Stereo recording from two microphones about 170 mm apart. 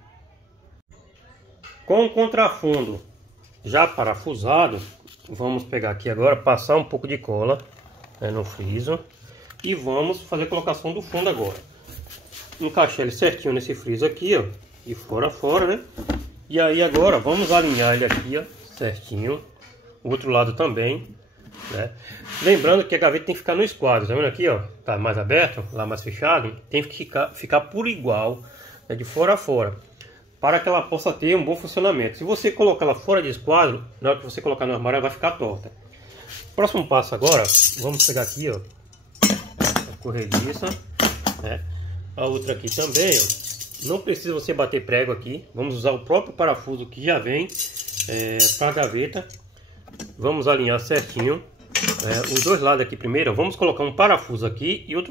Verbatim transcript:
Com o contrafundo já parafusado, vamos pegar aqui agora, passar um pouco de cola, né, no friso, e vamos fazer a colocação do fundo agora. Encaixar ele certinho nesse friso aqui, ó, de fora a fora, né? E aí agora vamos alinhar ele aqui, ó, certinho. O outro lado também, né? Lembrando que a gaveta tem que ficar no esquadro, tá vendo aqui, ó? Tá mais aberto, lá mais fechado. Tem que ficar, ficar por igual, né, de fora a fora, para que ela possa ter um bom funcionamento. Se você colocar ela fora de esquadro, na hora que você colocar no armário, ela vai ficar torta. Próximo passo agora, vamos pegar aqui, ó, a corrediça, né? A outra aqui também, ó. Não precisa você bater prego aqui. Vamos usar o próprio parafuso que já vem é, para a gaveta. Vamos alinhar certinho, é, os dois lados aqui primeiro. Vamos colocar um parafuso aqui e outro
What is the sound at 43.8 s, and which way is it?
Speech, 30° right (ahead or behind).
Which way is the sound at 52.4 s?
20° right (ahead or behind).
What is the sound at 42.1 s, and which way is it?
Speech, 50° right (ahead or behind).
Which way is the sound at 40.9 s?
30° left (ahead or behind).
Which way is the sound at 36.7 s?
20° right (ahead or behind).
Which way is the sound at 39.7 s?
10° right (ahead or behind).